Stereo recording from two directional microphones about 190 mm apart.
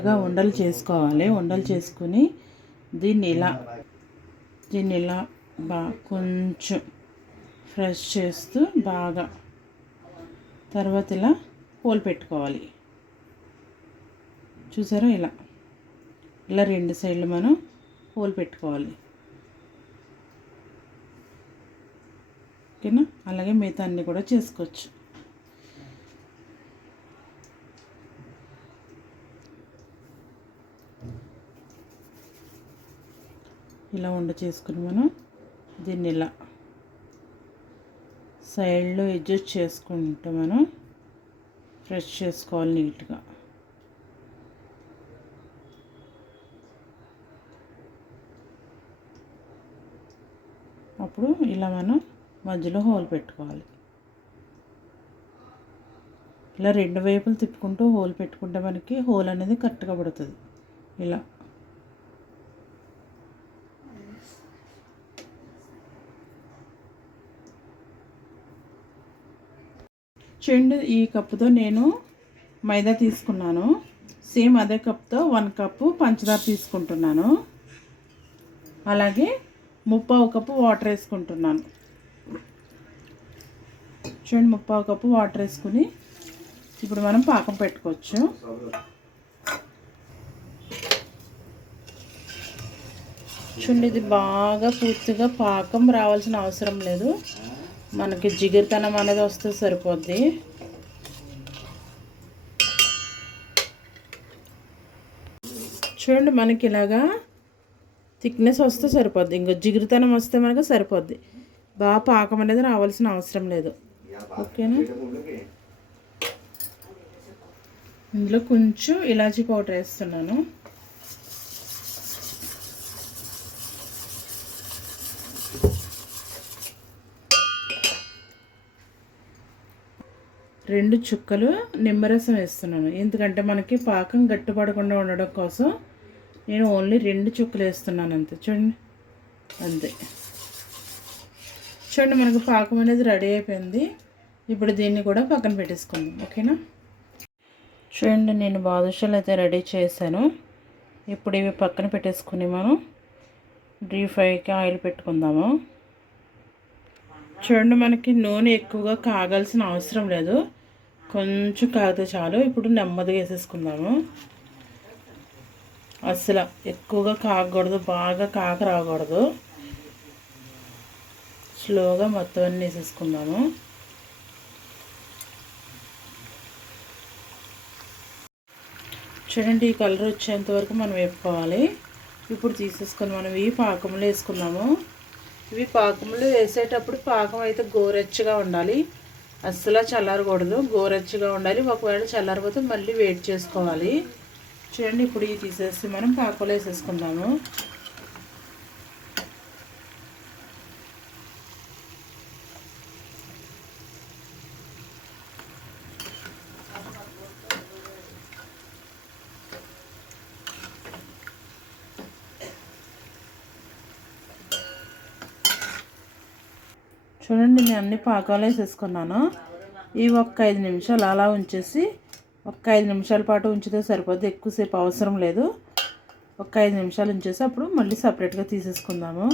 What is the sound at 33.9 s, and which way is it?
Speech, 35° left (ahead or behind).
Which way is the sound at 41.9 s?
35° left (ahead or behind).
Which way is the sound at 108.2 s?
40° left (ahead or behind).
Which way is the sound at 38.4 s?
35° left (ahead or behind).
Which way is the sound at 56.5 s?
35° left (ahead or behind).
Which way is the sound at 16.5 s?
30° left (ahead or behind).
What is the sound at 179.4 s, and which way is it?
Speech, 5° left (ahead or behind).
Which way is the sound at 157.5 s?
5° right (ahead or behind).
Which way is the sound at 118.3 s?
50° left (ahead or behind).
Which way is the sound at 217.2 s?
10° left (ahead or behind).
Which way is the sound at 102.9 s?
10° left (ahead or behind).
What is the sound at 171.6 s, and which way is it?
Speech, 5° left (ahead or behind).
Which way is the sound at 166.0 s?
5° left (ahead or behind).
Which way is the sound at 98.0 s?
Centre (ahead or behind).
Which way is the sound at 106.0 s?
35° left (ahead or behind).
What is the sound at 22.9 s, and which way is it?
Speech, 30° left (ahead or behind).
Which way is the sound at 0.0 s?
30° left (ahead or behind).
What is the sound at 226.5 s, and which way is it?
Speech, 5° left (ahead or behind).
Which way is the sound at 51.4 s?
35° left (ahead or behind).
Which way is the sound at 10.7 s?
30° left (ahead or behind).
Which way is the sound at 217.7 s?
5° left (ahead or behind).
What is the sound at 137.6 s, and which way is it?
A woman's voice, 45° left (ahead or behind).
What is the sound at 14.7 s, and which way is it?
A woman's voice, 30° left (ahead or behind).